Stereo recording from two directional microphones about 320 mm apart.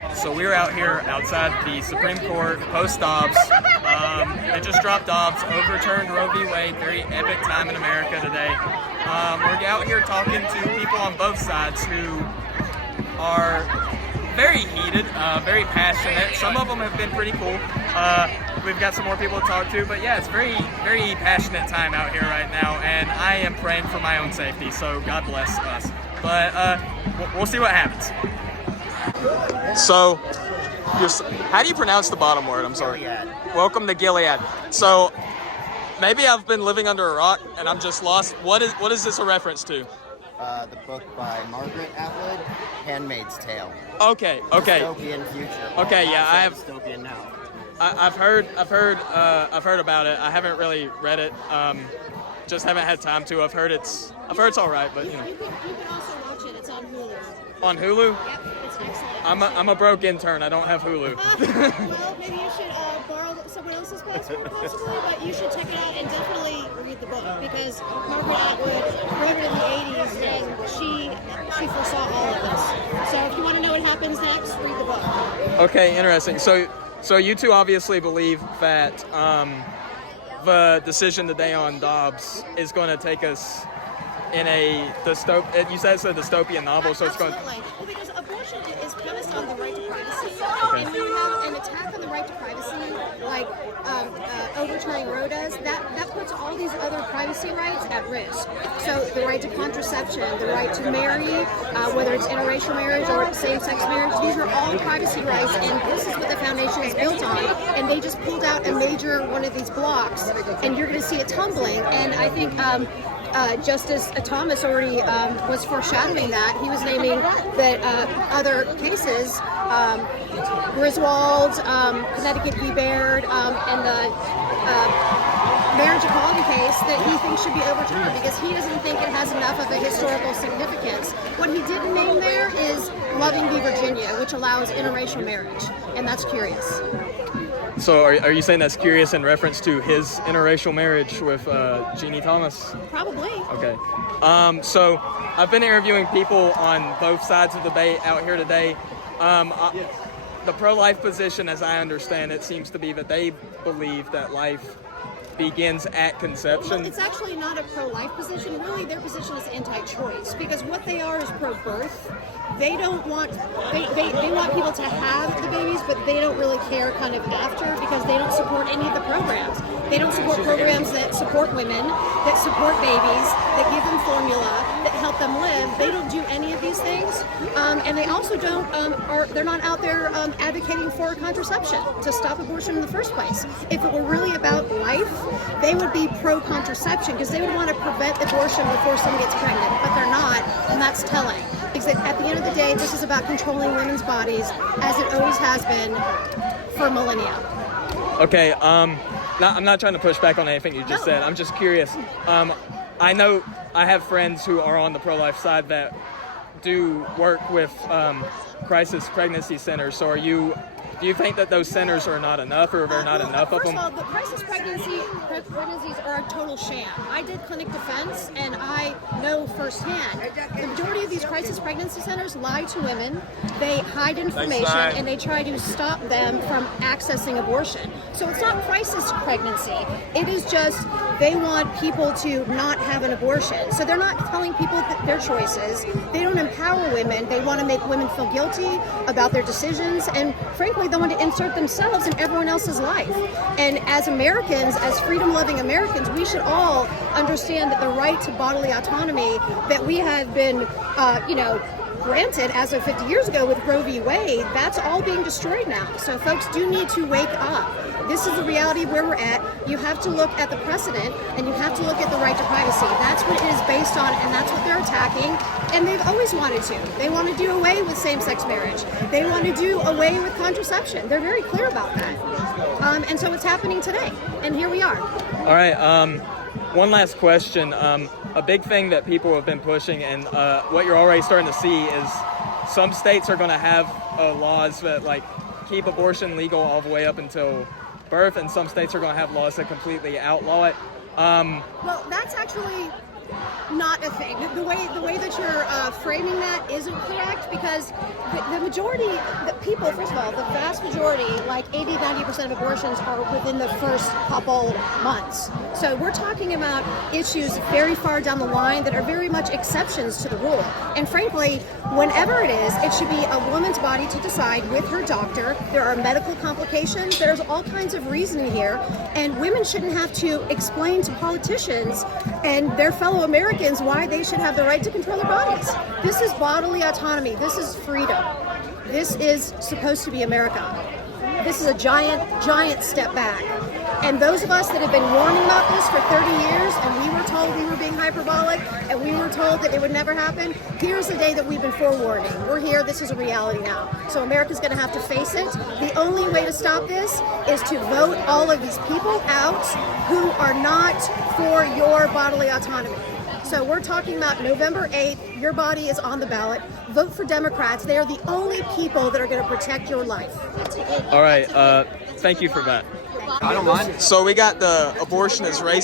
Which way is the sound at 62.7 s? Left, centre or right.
Centre.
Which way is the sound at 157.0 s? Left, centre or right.
Centre.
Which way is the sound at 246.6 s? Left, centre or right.
Centre.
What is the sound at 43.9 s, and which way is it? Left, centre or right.
Speech, left.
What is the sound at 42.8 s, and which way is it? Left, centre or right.
A man's voice, centre.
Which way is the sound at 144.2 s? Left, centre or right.
Left.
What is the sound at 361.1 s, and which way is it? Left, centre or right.
A man's voice, left.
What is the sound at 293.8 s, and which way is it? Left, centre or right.
Speech, centre.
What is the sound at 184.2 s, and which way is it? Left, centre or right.
Children playing, centre.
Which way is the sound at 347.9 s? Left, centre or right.
Centre.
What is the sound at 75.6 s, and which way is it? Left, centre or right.
A man's voice, left.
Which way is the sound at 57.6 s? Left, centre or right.
Left.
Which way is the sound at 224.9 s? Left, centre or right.
Centre.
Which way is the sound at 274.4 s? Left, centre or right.
Centre.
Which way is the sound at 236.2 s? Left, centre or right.
Centre.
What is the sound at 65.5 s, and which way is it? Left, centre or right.
A man's voice, left.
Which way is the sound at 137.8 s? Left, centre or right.
Left.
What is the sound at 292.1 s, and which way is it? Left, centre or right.
Speech, centre.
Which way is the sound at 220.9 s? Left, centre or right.
Centre.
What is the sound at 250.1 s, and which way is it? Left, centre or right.
A woman's voice, centre.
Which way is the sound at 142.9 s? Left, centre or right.
Centre.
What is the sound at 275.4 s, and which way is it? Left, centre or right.
A man's voice, left.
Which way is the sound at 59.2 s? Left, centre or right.
Left.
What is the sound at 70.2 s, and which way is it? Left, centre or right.
Chatter, left.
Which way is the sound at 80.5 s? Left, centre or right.
Left.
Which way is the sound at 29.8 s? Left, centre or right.
Centre.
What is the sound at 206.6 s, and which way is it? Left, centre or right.
Speech, left.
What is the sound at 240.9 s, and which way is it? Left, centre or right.
A woman's voice, centre.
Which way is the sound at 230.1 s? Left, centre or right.
Centre.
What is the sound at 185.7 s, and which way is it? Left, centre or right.
Speech, centre.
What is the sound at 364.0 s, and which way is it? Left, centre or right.
Speech, centre.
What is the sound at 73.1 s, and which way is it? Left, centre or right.
Chatter, centre.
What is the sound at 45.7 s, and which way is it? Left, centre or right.
A man's voice, left.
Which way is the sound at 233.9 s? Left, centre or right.
Centre.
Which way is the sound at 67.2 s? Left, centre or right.
Left.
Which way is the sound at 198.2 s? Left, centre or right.
Left.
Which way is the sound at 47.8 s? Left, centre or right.
Left.